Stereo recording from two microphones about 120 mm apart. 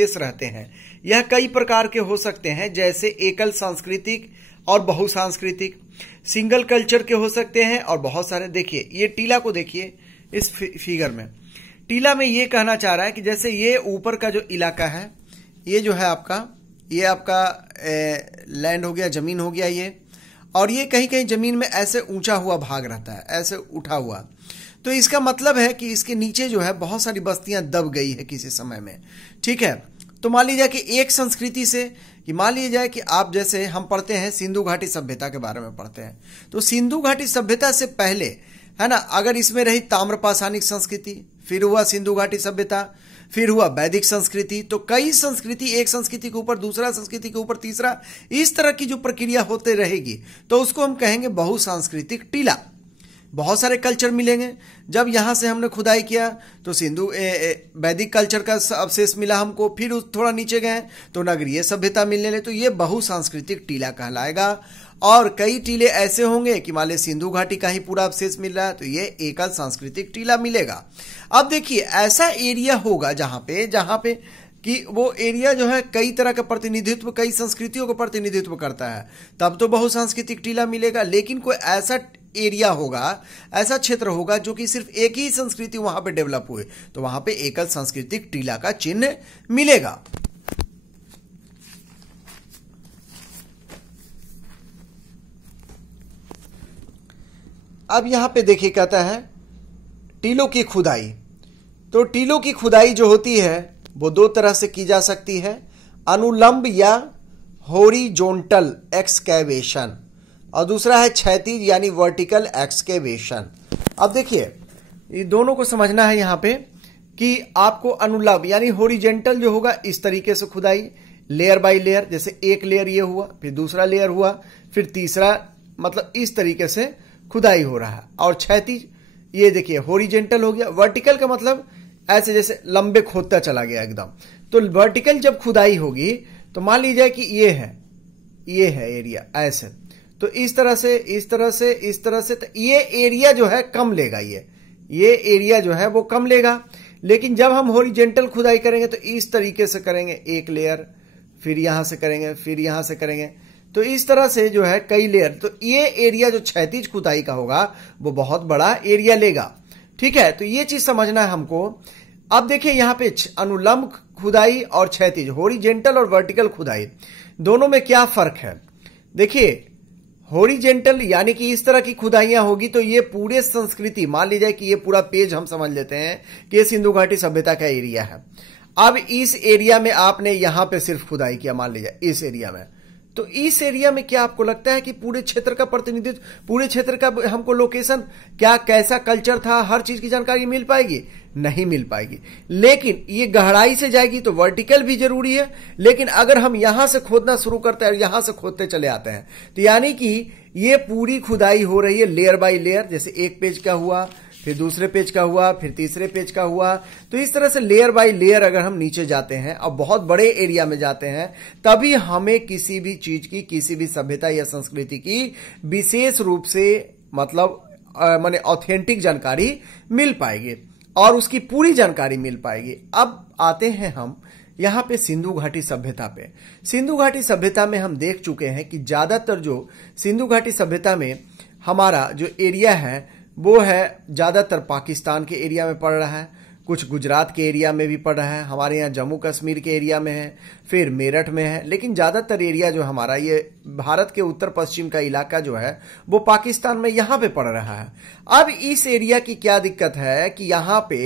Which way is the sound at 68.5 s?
Centre (ahead or behind).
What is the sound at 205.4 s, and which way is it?
Speech, 35° right (ahead or behind).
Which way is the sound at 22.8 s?
5° left (ahead or behind).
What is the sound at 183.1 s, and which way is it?
Speech, 30° right (ahead or behind).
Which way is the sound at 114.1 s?
30° right (ahead or behind).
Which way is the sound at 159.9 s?
30° right (ahead or behind).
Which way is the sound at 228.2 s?
35° right (ahead or behind).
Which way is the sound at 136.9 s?
30° right (ahead or behind).